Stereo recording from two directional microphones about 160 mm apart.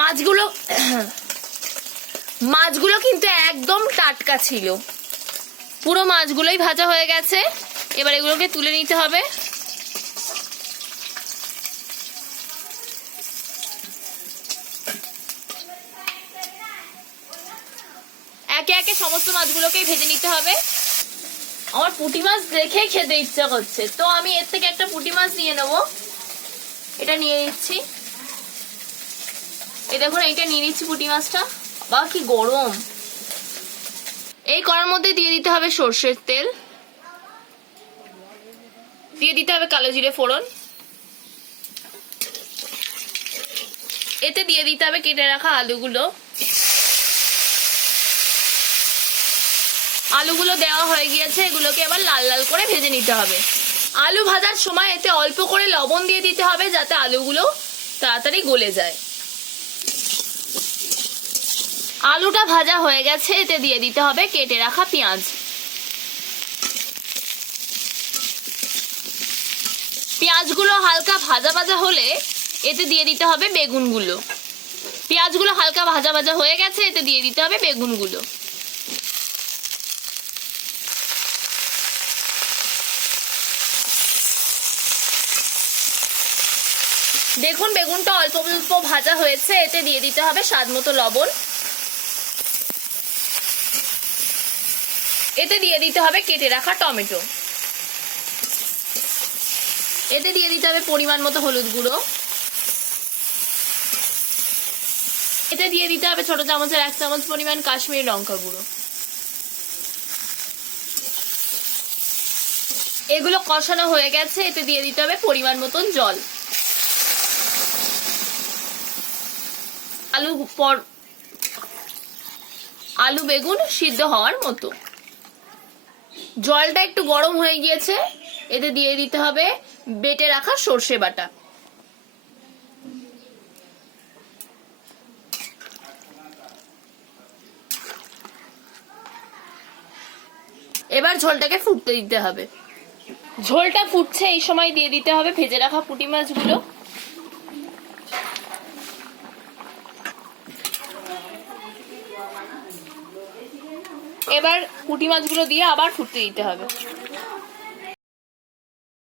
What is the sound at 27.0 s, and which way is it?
Speech, 15° left (ahead or behind).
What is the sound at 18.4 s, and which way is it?
Speech, 10° right (ahead or behind).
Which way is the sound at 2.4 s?
15° right (ahead or behind).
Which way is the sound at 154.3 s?
10° right (ahead or behind).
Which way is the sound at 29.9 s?
5° left (ahead or behind).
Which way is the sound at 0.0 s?
15° right (ahead or behind).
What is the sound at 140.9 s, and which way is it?
A woman's voice, 15° right (ahead or behind).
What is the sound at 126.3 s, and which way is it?
A woman's voice, 15° right (ahead or behind).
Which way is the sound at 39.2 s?
10° right (ahead or behind).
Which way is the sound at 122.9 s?
5° right (ahead or behind).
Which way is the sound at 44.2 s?
5° right (ahead or behind).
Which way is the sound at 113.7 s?
10° right (ahead or behind).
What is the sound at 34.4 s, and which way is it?
A woman's voice, 15° right (ahead or behind).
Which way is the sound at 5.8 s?
5° right (ahead or behind).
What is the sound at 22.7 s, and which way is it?
A woman's voice, centre (ahead or behind).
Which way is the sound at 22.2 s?
Centre (ahead or behind).